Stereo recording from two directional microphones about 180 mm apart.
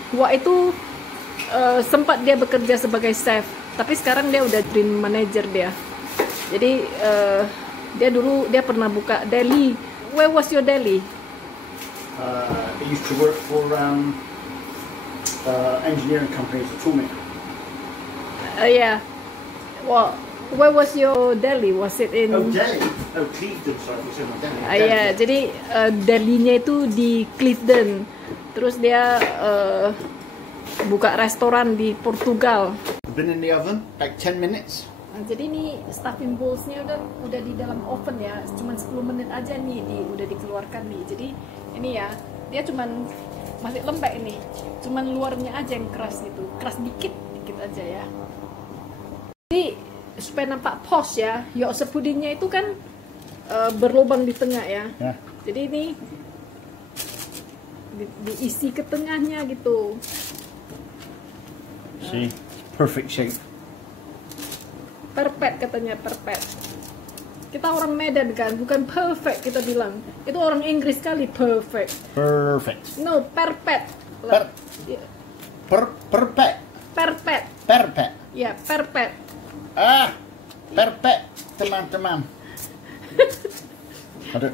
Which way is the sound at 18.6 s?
5° left (ahead or behind).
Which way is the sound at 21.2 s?
10° right (ahead or behind).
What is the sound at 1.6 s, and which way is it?
A woman's voice, 5° left (ahead or behind).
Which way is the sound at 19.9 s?
15° right (ahead or behind).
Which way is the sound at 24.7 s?
5° left (ahead or behind).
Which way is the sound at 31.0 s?
5° left (ahead or behind).